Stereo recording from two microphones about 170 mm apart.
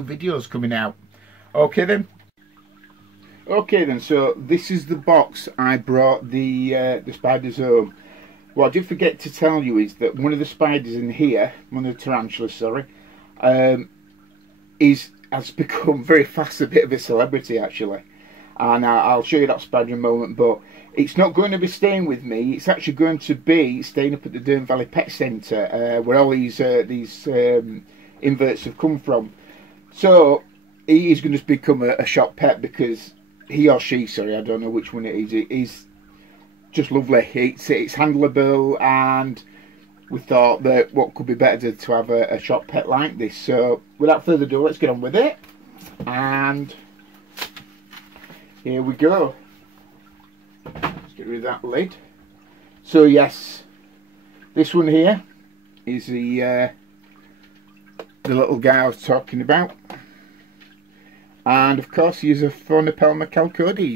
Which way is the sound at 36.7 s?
60° right (ahead or behind).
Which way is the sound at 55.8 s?
60° right (ahead or behind).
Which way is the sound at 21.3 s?
55° right (ahead or behind).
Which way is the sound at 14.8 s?
55° right (ahead or behind).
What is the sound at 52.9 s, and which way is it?
Speech, 50° right (ahead or behind).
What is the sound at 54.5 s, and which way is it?
Speech, 45° right (ahead or behind).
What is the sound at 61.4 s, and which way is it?
Speech, 60° right (ahead or behind).